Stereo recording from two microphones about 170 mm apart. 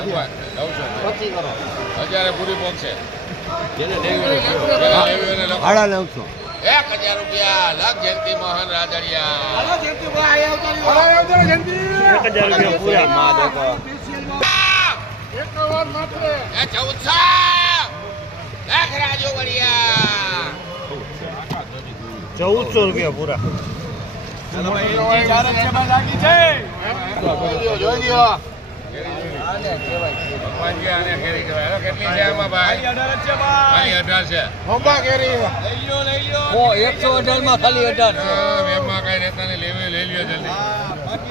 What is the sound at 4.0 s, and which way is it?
Speech, 15° left (ahead or behind).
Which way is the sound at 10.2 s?
25° right (ahead or behind).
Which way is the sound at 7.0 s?
50° left (ahead or behind).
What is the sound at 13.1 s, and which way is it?
Speech, 25° right (ahead or behind).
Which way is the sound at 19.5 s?
50° left (ahead or behind).